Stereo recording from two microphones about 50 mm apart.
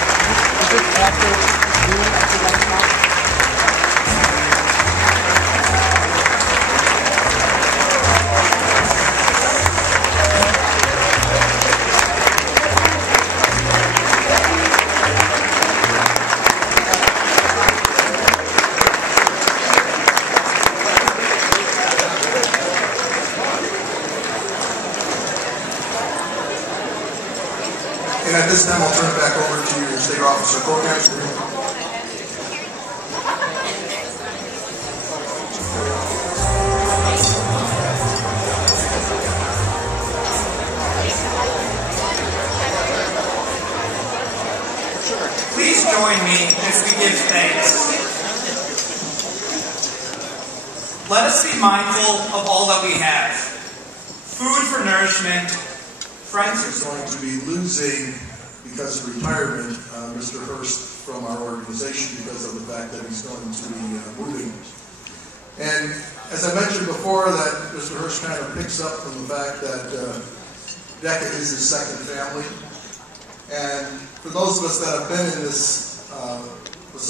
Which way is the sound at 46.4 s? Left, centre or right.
Left.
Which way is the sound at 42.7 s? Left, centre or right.
Centre.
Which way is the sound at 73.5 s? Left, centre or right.
Centre.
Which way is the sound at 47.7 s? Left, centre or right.
Left.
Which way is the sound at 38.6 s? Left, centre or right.
Left.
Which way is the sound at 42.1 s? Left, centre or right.
Left.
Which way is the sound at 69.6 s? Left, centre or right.
Left.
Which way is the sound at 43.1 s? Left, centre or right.
Left.